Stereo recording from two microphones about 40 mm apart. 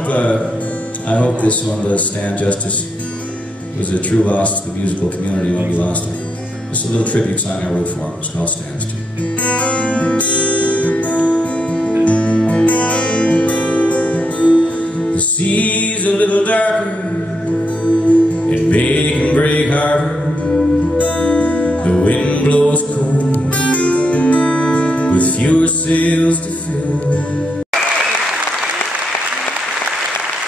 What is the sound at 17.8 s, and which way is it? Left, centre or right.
Music, left.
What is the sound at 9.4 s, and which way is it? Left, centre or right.
A man's voice, left.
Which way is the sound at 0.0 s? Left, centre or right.
Left.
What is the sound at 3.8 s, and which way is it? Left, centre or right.
A man's voice, left.